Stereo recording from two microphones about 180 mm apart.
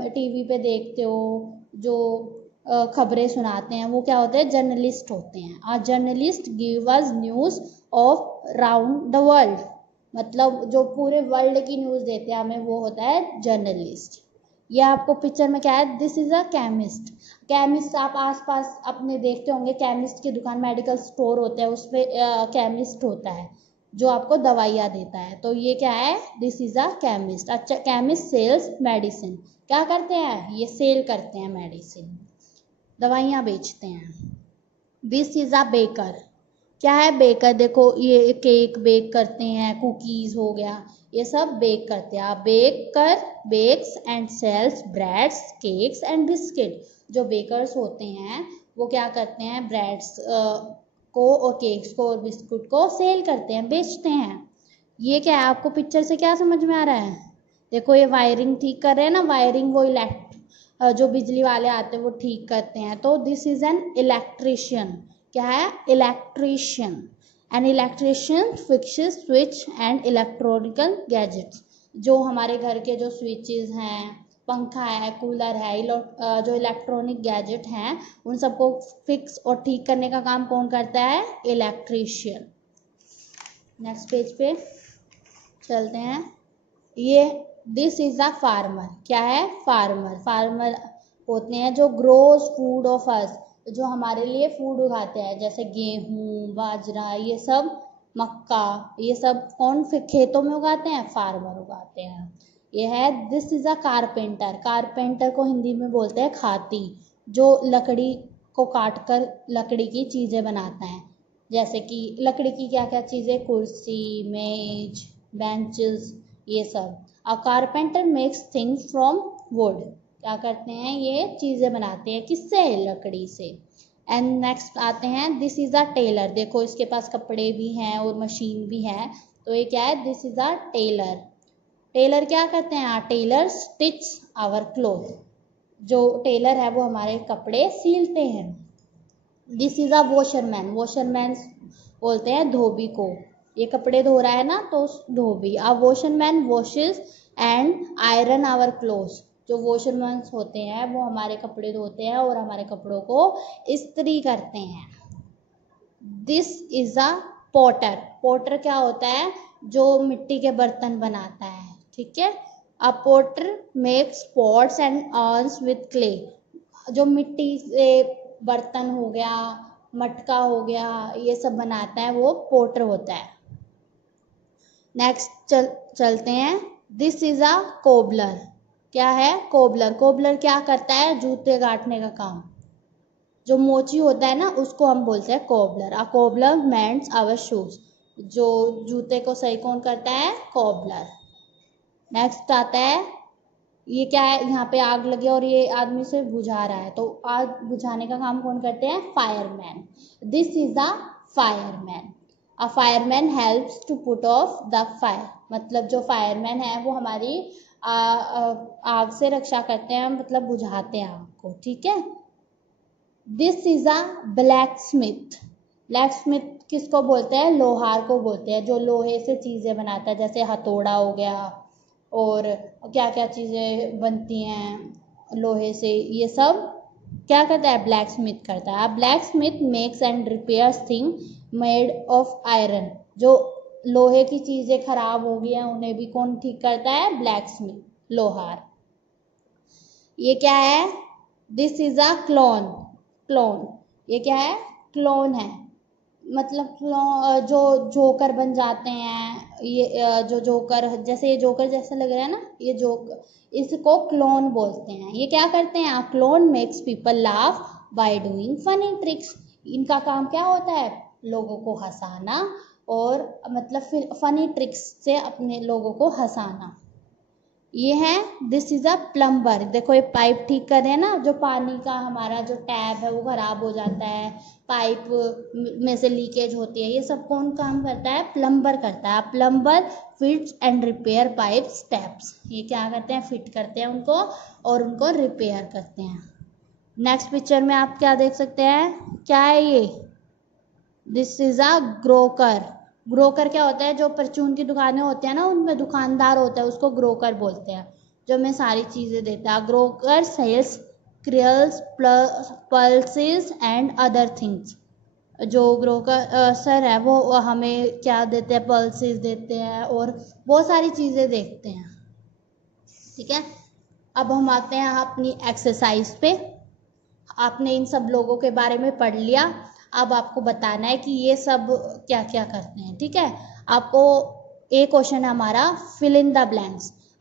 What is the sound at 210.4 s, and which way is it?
A woman's voice, 30° right (ahead or behind).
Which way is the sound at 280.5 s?
45° right (ahead or behind).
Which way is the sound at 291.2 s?
45° right (ahead or behind).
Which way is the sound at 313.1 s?
45° right (ahead or behind).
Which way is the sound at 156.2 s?
40° right (ahead or behind).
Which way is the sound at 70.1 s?
45° right (ahead or behind).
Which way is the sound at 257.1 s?
35° right (ahead or behind).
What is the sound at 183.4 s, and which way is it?
A woman's voice, 30° right (ahead or behind).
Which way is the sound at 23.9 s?
30° right (ahead or behind).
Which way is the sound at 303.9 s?
45° right (ahead or behind).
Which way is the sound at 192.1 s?
35° right (ahead or behind).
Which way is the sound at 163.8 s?
40° right (ahead or behind).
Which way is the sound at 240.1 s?
35° right (ahead or behind).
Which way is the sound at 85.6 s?
40° right (ahead or behind).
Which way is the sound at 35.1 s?
40° right (ahead or behind).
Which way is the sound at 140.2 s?
25° right (ahead or behind).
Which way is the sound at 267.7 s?
35° right (ahead or behind).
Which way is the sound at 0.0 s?
25° right (ahead or behind).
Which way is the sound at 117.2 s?
30° right (ahead or behind).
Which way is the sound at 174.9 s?
40° right (ahead or behind).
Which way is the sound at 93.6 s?
20° right (ahead or behind).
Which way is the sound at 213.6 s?
30° right (ahead or behind).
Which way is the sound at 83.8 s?
35° right (ahead or behind).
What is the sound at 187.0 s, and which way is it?
A woman's voice, 40° right (ahead or behind).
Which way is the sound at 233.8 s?
25° right (ahead or behind).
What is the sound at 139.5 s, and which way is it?
A woman's voice, 30° right (ahead or behind).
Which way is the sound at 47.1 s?
35° right (ahead or behind).